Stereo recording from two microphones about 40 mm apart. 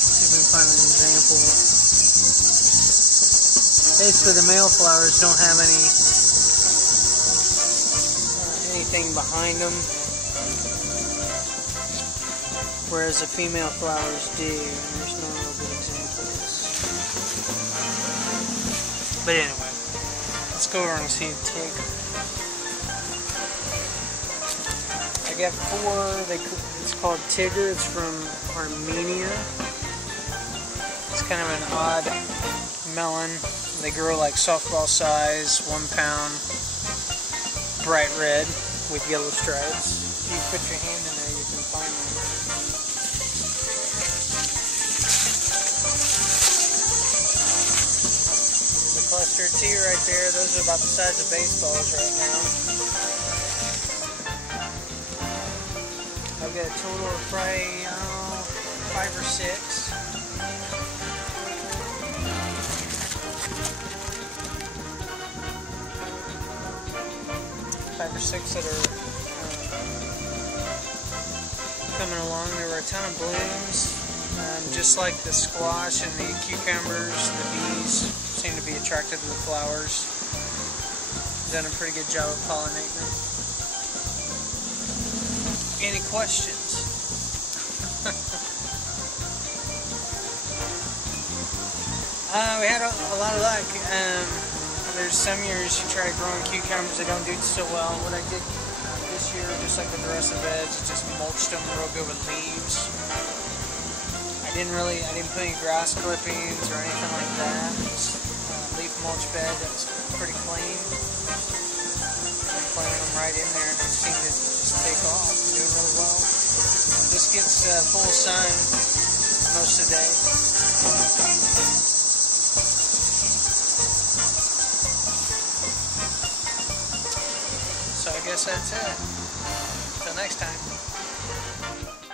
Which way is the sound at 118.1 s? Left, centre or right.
Centre.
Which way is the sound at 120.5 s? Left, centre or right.
Right.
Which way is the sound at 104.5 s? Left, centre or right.
Centre.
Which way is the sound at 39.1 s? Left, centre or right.
Right.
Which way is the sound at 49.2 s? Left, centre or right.
Right.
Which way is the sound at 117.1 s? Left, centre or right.
Left.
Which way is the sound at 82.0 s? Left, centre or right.
Centre.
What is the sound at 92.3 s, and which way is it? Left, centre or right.
Speech, centre.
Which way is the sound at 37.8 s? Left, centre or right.
Centre.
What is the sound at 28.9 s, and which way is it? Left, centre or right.
Speech, right.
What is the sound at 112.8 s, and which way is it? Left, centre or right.
Music, centre.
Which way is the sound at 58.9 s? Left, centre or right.
Centre.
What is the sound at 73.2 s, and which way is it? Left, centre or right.
Music, centre.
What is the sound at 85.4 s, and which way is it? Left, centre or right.
Music, centre.